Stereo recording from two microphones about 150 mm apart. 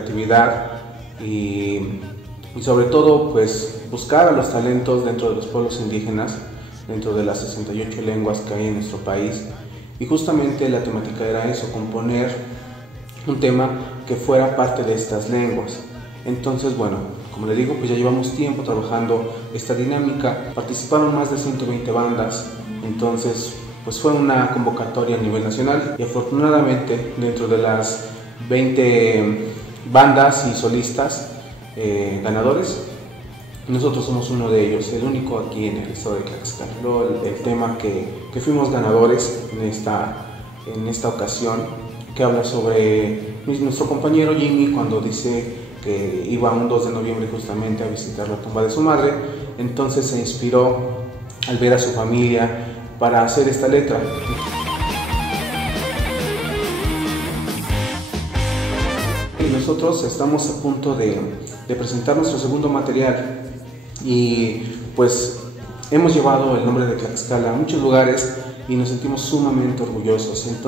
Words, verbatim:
actividad y, y sobre todo pues buscar a los talentos dentro de los pueblos indígenas, dentro de las sesenta y ocho lenguas que hay en nuestro país, y justamente la temática era eso, componer un tema que fuera parte de estas lenguas. Entonces, bueno, como le digo, pues ya llevamos tiempo trabajando esta dinámica, participaron más de ciento veinte bandas, entonces pues fue una convocatoria a nivel nacional y afortunadamente dentro de las veinte bandas y solistas eh, ganadores, nosotros somos uno de ellos, el único aquí en el estado de Tlaxcala. El, el tema que, que fuimos ganadores en esta, en esta ocasión, que habla sobre nuestro compañero Jimmy cuando dice que iba un dos de noviembre justamente a visitar la tumba de su madre, entonces se inspiró al ver a su familia para hacer esta letra. Y nosotros estamos a punto de, de presentar nuestro segundo material y pues hemos llevado el nombre de Tlaxcala a muchos lugares y nos sentimos sumamente orgullosos. Entonces,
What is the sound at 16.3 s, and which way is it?
A man's voice, 35° left (ahead or behind).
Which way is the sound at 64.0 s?
35° left (ahead or behind).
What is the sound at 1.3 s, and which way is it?
A man's voice, 35° left (ahead or behind).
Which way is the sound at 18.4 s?
35° left (ahead or behind).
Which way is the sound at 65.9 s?
35° left (ahead or behind).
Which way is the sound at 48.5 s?
35° left (ahead or behind).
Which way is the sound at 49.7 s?
35° left (ahead or behind).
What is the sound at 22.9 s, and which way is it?
A man's voice, 35° left (ahead or behind).